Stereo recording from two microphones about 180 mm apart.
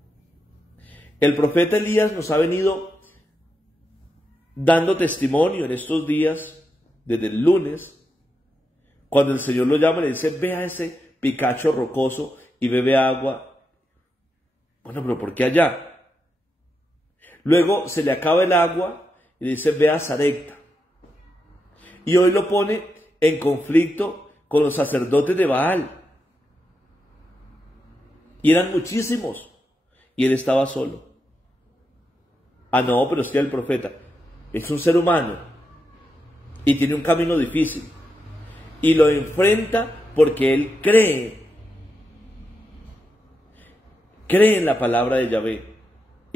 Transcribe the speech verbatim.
El profeta Elías nos ha venido dando testimonio en estos días, desde el lunes, cuando el Señor lo llama y le dice, ve a ese picacho rocoso y bebe agua. Bueno, pero ¿por qué allá? Luego se le acaba el agua y le dice, ve a Sarepta. Y hoy lo pone en conflicto con los sacerdotes de Baal. Y eran muchísimos. Y él estaba solo. Ah, no, pero es que el profeta es un ser humano. Y tiene un camino difícil. Y lo enfrenta porque él cree. Cree en la palabra de Yahvé.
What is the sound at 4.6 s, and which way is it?
A man's voice, 10° left (ahead or behind).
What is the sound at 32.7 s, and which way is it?
A man's voice, 10° left (ahead or behind).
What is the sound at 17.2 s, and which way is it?
A man's voice, 10° left (ahead or behind).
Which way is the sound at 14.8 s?
10° left (ahead or behind).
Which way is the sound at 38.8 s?
10° left (ahead or behind).